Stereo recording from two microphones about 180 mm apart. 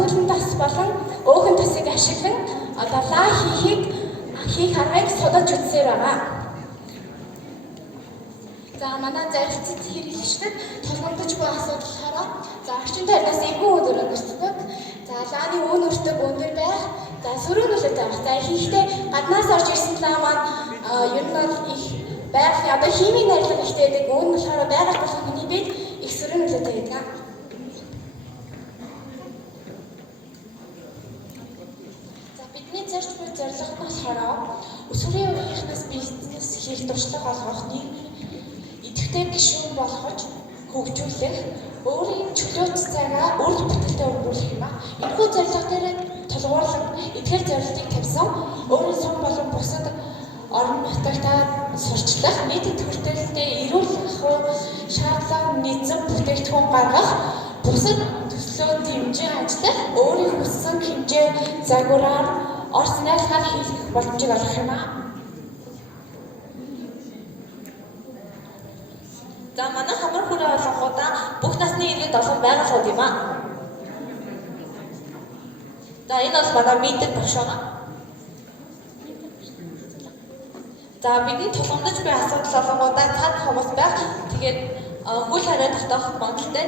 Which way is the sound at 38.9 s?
25° left (ahead or behind).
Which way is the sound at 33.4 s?
25° left (ahead or behind).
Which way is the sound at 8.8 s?
30° left (ahead or behind).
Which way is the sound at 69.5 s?
30° left (ahead or behind).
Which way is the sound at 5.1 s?
25° left (ahead or behind).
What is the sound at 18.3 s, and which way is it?
Music, 25° left (ahead or behind).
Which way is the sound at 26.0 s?
25° left (ahead or behind).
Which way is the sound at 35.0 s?
30° left (ahead or behind).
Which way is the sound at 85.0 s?
25° left (ahead or behind).